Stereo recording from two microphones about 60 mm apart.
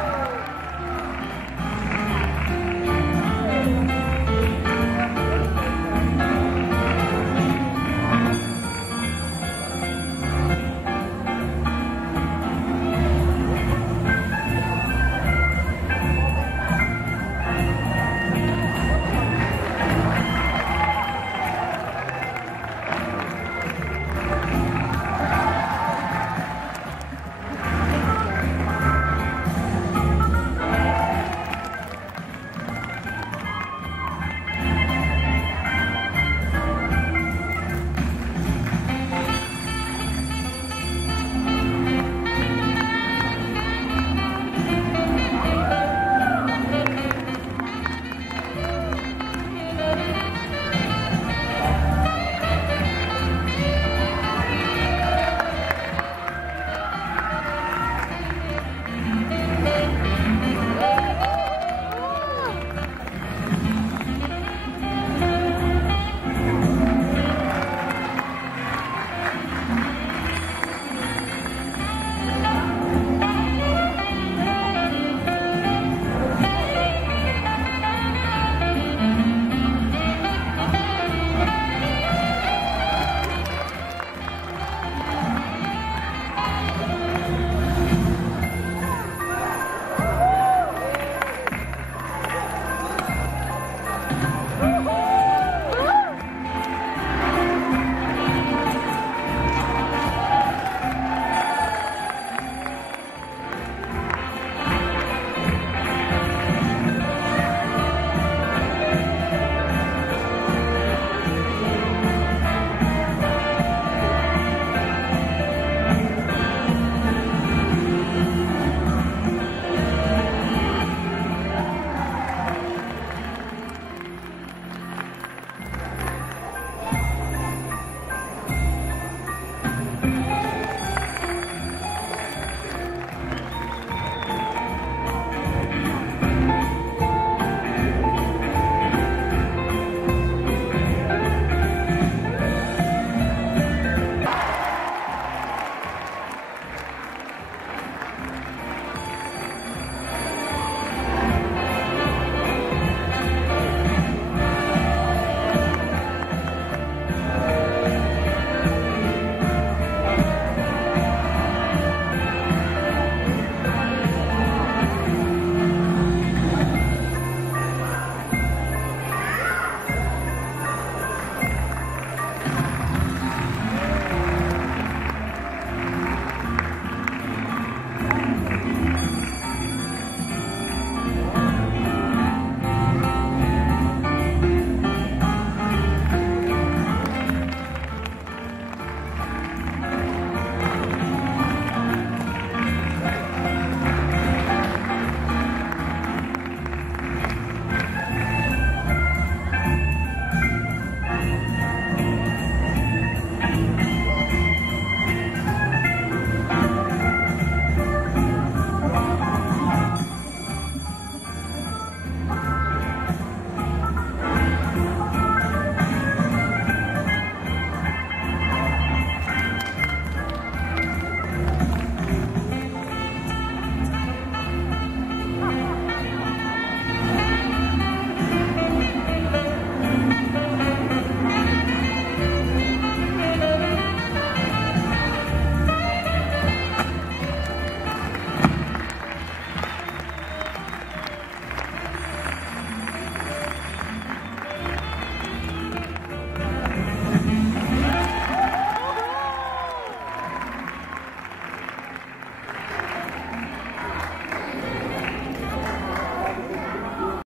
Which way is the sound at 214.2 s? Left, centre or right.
Left.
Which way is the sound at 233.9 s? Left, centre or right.
Left.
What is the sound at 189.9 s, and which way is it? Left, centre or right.
Music, left.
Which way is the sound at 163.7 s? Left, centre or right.
Left.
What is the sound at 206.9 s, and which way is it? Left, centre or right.
Music, left.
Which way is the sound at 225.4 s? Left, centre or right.
Left.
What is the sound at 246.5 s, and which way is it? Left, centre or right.
Music, left.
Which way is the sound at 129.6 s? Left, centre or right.
Left.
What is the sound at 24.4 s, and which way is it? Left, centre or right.
Music, left.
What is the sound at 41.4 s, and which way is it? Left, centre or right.
Music, left.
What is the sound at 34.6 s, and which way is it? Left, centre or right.
Music, left.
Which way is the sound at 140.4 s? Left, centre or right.
Left.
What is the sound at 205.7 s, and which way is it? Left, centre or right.
Organ, left.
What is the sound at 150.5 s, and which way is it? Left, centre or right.
Music, left.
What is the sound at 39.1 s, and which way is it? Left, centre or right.
Music, left.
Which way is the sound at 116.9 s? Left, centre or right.
Left.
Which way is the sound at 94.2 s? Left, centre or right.
Left.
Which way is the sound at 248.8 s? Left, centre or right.
Left.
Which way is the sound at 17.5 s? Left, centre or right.
Left.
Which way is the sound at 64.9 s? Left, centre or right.
Left.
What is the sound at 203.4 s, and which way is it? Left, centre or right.
Music, left.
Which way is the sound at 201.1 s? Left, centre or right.
Left.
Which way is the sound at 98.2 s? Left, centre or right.
Left.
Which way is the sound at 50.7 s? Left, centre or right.
Centre.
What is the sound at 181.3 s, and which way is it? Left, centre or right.
Music, left.